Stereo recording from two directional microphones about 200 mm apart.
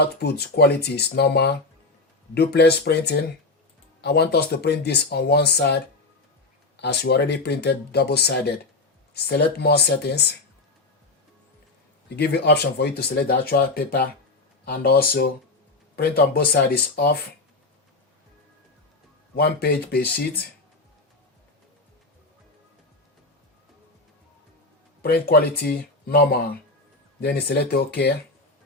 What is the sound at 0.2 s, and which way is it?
Speech, 55° left (ahead or behind).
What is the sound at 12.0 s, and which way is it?
Speech, 55° left (ahead or behind).